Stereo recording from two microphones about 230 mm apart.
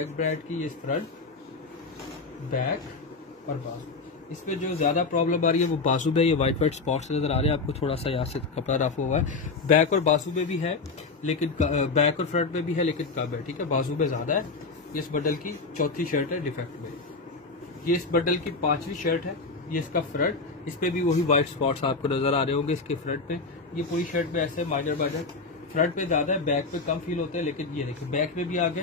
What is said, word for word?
Bright की ये front, back और बाजू। इस पे जो ज्यादा प्रॉब्लम आ रही है वो बाजू में, ये व्हाइट व्हाइट स्पॉट्स नजर आ रहे हैं आपको, थोड़ा सा यहाँ से कपड़ा रफ हुआ है। बैक और बाजू में भी है लेकिन बैक और फ्रंट में भी है लेकिन कम है, ठीक है, बाजू में ज्यादा है। ये इस बंडल की चौथी शर्ट है डिफेक्ट में। ये इस बंडल की पांचवी शर्ट है, ये इसका फ्रंट, इस पे भी वही व्हाइट स्पॉट्स आपको नजर आ रहे होंगे इसके फ्रंट में। ये पूरी शर्ट में ऐसे माइनर माइनर, फ्रंट पे ज्यादा है, बैक पे कम फील होता है, लेकिन ये देखिए बैक में भी आ गए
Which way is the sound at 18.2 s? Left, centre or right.
Left.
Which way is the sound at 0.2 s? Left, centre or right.
Left.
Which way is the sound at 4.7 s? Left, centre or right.
Left.